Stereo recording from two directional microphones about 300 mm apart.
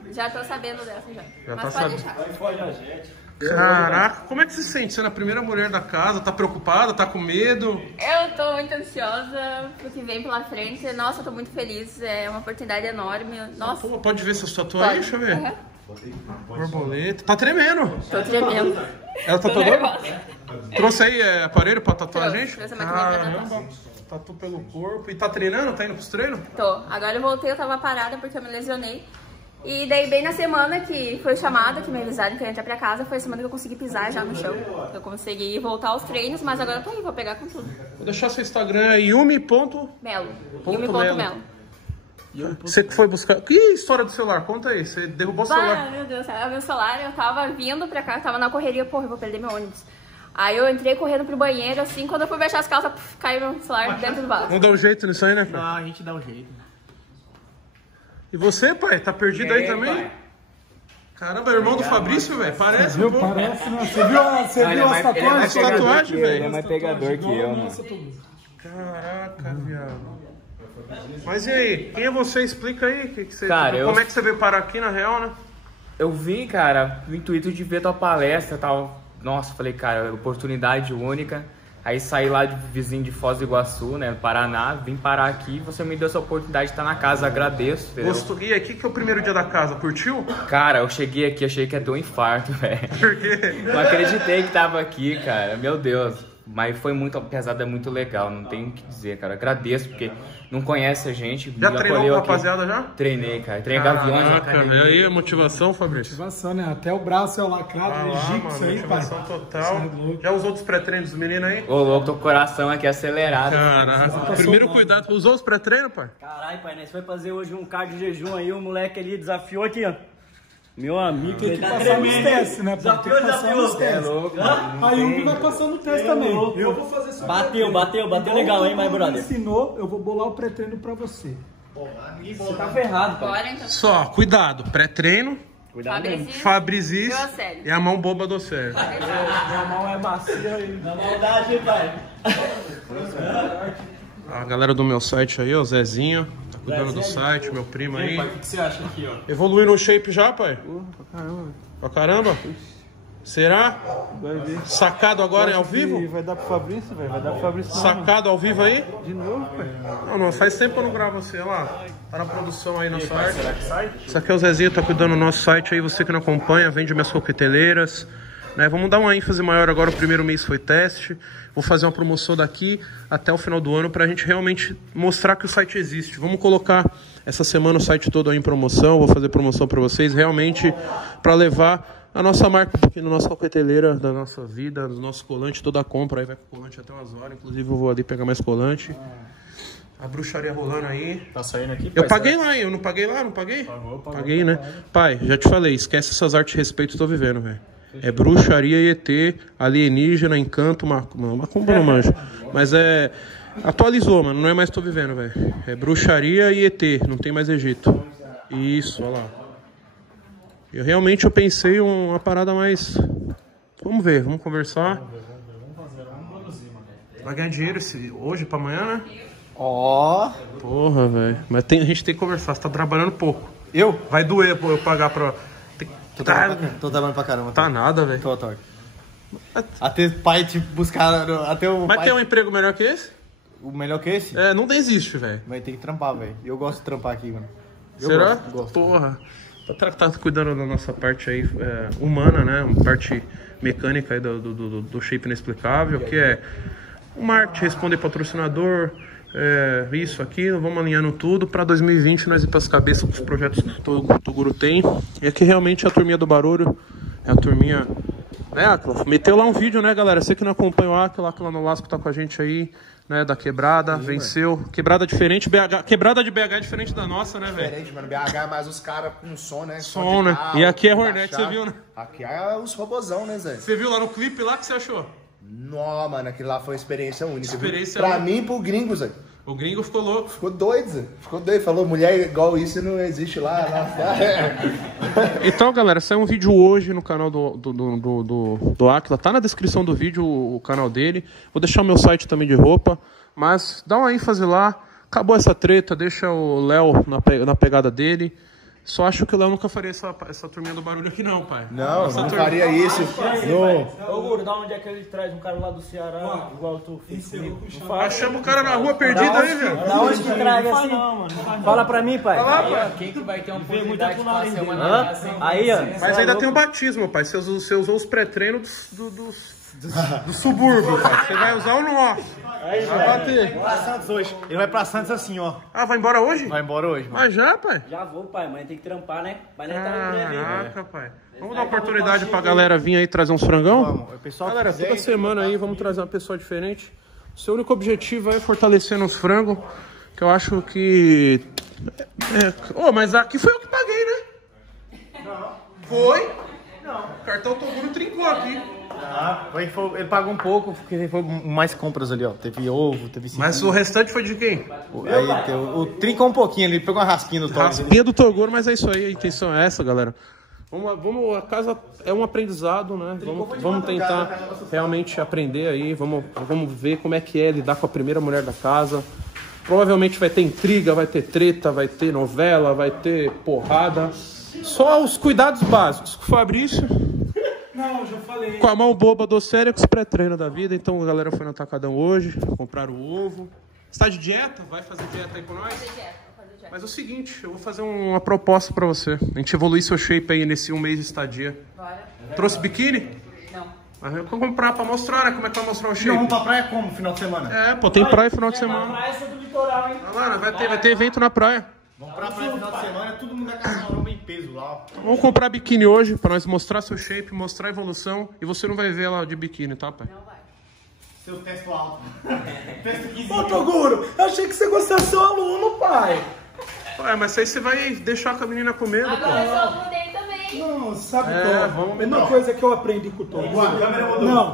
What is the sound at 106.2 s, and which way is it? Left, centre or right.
A man's voice, centre.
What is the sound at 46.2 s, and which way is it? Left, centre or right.
A woman's voice, centre.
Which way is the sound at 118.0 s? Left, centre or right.
Centre.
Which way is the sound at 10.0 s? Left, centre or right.
Centre.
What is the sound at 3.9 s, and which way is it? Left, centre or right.
A woman's voice, centre.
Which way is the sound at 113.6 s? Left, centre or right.
Left.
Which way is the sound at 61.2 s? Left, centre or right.
Centre.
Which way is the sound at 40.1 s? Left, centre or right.
Centre.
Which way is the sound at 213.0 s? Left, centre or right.
Left.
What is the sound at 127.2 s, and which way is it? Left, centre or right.
A man's voice, right.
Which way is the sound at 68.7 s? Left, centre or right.
Centre.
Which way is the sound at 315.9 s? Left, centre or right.
Centre.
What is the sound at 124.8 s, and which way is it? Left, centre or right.
A man's voice, centre.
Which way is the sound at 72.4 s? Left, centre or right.
Centre.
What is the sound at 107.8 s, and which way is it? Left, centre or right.
A man's voice, left.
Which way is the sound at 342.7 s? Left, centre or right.
Centre.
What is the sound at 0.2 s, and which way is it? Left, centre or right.
A woman's voice, centre.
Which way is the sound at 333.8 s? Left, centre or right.
Centre.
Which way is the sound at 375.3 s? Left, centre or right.
Centre.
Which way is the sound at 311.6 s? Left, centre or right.
Centre.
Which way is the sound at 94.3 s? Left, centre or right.
Centre.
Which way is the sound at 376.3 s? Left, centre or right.
Right.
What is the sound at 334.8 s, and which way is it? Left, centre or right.
Speech, right.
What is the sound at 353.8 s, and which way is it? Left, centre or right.
A man's voice, centre.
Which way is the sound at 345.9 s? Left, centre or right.
Centre.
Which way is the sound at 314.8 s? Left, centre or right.
Centre.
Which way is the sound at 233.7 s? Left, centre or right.
Centre.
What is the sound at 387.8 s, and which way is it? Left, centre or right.
Speech, centre.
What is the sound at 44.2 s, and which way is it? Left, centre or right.
A woman's voice, centre.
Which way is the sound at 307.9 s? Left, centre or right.
Centre.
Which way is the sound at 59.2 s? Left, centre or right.
Centre.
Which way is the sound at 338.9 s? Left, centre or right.
Centre.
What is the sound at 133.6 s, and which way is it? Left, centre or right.
A man's voice, centre.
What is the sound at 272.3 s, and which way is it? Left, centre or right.
A man's voice, centre.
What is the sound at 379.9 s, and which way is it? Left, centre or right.
Speech, left.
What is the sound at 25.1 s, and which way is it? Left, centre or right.
A woman's voice, centre.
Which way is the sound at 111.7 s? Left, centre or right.
Centre.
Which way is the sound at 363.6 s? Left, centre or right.
Centre.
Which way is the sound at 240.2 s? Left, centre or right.
Centre.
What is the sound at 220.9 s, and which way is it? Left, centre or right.
Speech, left.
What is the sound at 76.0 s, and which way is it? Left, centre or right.
A man's voice, centre.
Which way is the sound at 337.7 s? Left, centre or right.
Right.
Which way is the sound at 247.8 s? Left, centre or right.
Centre.